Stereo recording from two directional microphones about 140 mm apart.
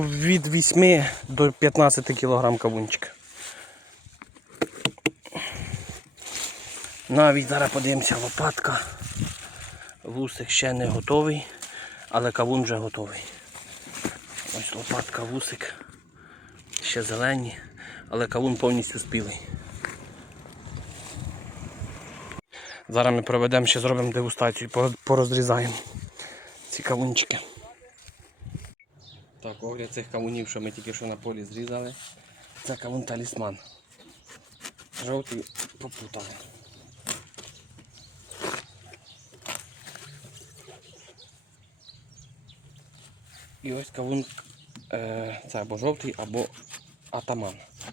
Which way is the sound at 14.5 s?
15° right (ahead or behind).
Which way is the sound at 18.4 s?
10° right (ahead or behind).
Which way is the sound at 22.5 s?
5° left (ahead or behind).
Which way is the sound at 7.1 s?
15° right (ahead or behind).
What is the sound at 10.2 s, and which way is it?
Speech, 5° right (ahead or behind).